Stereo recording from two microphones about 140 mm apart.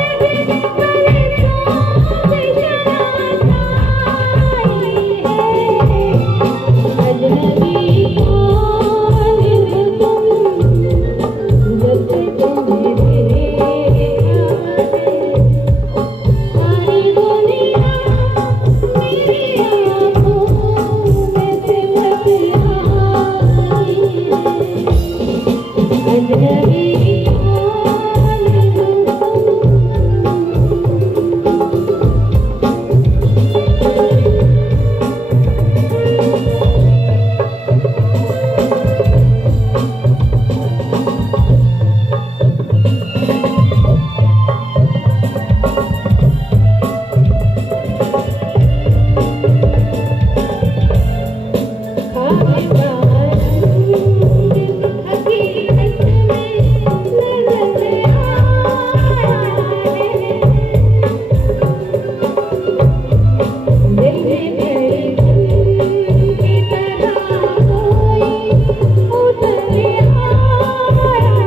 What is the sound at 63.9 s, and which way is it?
Music, 50° right (ahead or behind).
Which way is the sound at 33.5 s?
45° right (ahead or behind).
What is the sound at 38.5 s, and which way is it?
Music, 50° right (ahead or behind).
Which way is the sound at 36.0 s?
50° right (ahead or behind).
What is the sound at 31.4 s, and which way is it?
Music, 50° right (ahead or behind).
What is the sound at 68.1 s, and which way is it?
Music, 40° right (ahead or behind).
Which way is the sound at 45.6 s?
45° right (ahead or behind).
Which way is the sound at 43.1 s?
50° right (ahead or behind).